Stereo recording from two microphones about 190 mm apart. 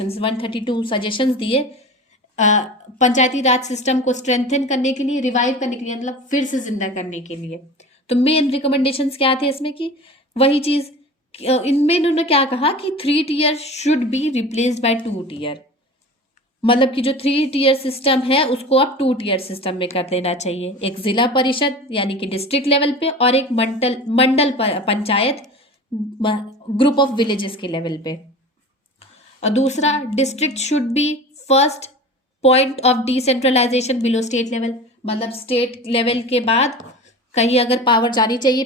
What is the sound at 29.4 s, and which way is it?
A woman's voice, 35° left (ahead or behind).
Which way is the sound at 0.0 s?
30° left (ahead or behind).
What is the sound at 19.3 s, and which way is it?
A woman's voice, 30° left (ahead or behind).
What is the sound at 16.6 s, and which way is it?
A woman's voice, 30° left (ahead or behind).